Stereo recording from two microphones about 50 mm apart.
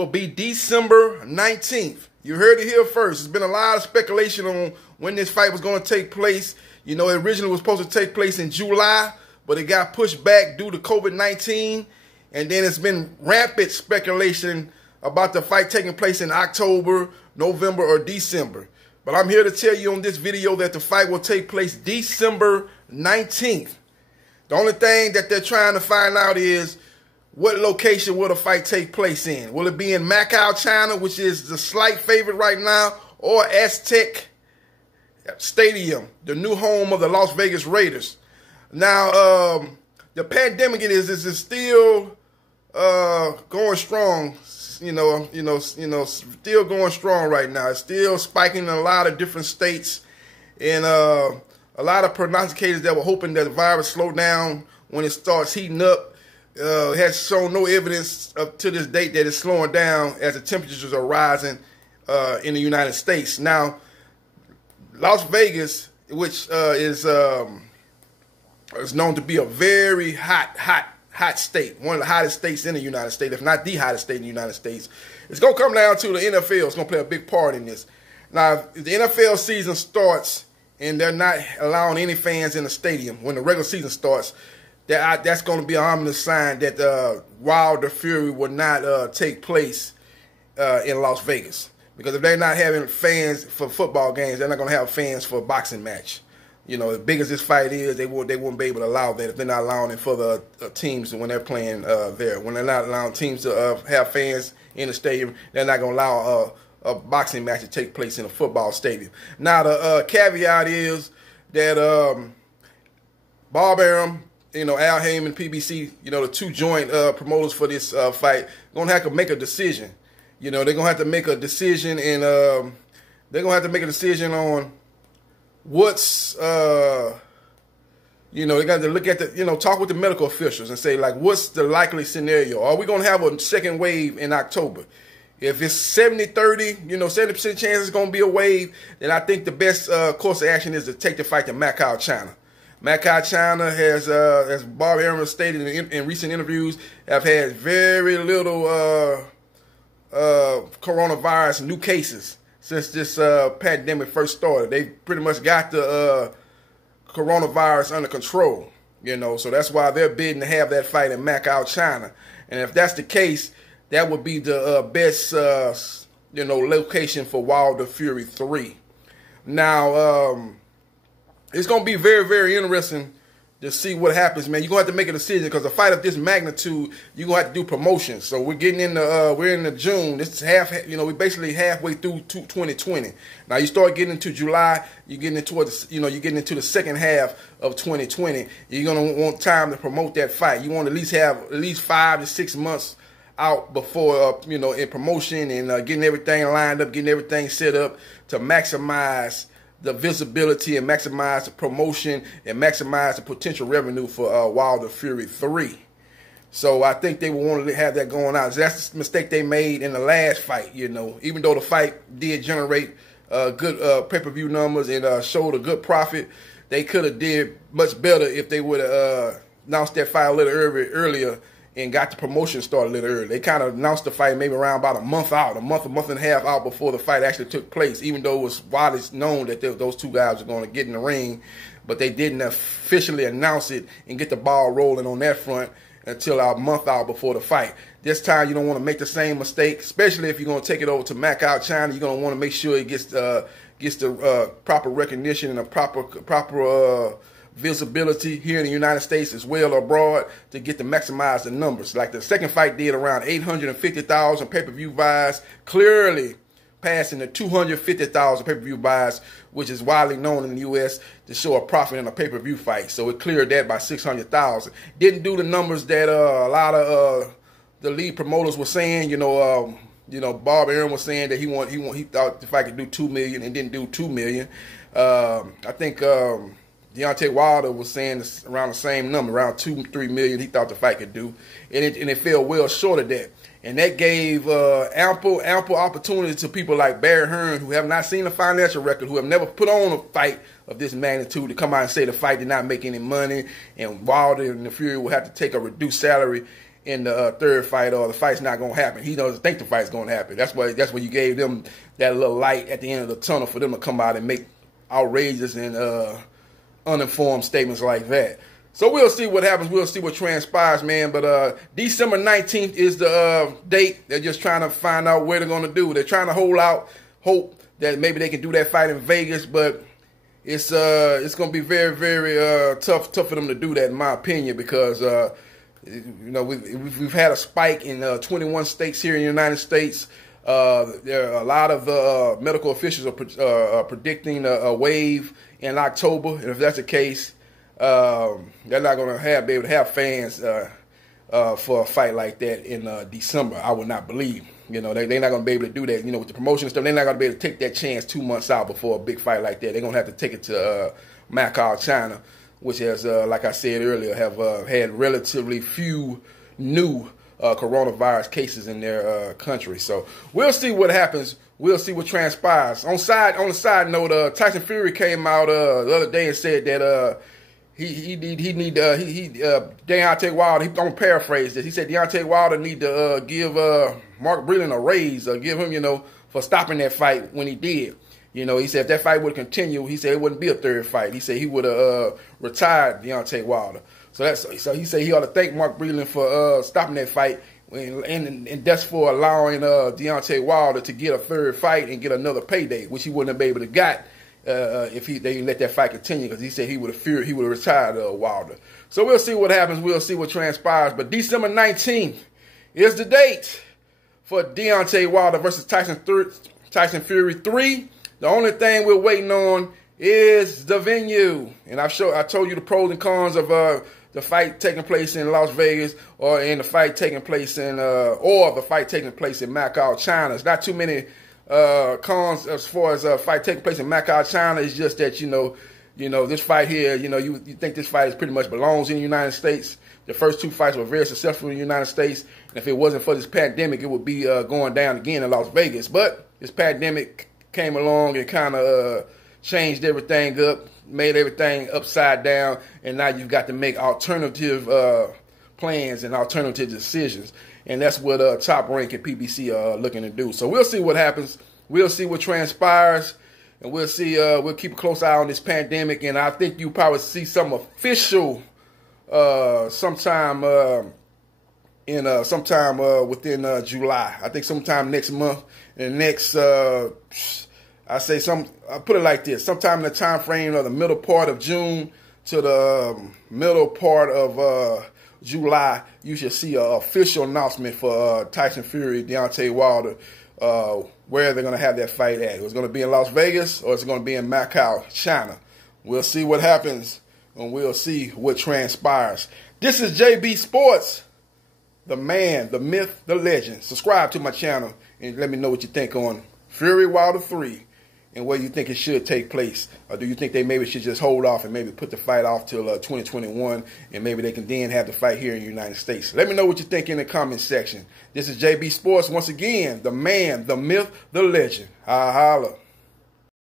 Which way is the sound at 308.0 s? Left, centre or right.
Centre.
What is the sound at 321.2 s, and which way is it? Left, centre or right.
Speech, centre.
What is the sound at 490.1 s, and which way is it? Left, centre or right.
Speech, right.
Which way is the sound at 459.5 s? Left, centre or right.
Right.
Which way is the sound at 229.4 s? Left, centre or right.
Centre.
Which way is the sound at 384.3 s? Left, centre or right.
Right.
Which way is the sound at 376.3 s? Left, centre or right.
Centre.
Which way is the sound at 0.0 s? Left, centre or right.
Centre.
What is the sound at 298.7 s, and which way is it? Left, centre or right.
Speech, centre.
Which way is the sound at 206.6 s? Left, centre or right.
Centre.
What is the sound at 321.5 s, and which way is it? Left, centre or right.
Speech, centre.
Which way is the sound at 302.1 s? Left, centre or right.
Centre.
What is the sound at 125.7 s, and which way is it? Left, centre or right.
Speech, centre.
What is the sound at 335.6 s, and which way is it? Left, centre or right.
Speech, centre.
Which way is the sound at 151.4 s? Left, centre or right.
Centre.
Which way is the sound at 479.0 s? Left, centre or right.
Right.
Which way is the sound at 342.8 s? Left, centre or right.
Centre.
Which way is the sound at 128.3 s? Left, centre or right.
Centre.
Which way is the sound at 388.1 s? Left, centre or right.
Right.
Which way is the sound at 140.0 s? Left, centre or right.
Centre.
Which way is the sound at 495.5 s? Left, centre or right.
Right.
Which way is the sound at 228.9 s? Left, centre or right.
Centre.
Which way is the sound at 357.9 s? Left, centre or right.
Centre.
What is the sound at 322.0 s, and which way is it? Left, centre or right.
Speech, centre.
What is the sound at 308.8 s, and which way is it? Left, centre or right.
A man's voice, centre.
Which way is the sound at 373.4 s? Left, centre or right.
Right.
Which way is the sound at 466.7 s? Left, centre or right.
Right.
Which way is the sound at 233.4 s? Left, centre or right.
Centre.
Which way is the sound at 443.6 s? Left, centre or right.
Right.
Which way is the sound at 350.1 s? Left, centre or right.
Centre.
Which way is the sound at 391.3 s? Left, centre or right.
Centre.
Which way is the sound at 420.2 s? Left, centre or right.
Right.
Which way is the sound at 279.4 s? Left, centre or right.
Centre.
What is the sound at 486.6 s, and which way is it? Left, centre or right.
Speech, right.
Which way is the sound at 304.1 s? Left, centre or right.
Centre.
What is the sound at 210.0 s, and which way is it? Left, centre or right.
A man's voice, centre.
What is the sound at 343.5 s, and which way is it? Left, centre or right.
Speech, centre.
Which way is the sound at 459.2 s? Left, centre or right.
Centre.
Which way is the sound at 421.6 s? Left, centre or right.
Centre.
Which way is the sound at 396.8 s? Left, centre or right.
Centre.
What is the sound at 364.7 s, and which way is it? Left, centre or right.
Speech, centre.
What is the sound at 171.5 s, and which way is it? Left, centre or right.
Speech, centre.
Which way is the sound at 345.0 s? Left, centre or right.
Centre.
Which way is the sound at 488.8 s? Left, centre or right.
Centre.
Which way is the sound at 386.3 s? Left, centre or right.
Right.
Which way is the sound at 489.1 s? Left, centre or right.
Right.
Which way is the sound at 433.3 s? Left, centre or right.
Centre.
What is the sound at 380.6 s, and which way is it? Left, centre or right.
A man's voice, centre.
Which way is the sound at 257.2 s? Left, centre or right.
Centre.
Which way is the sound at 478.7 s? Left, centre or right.
Centre.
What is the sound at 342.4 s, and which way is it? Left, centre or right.
Speech, centre.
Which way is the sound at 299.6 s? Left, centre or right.
Centre.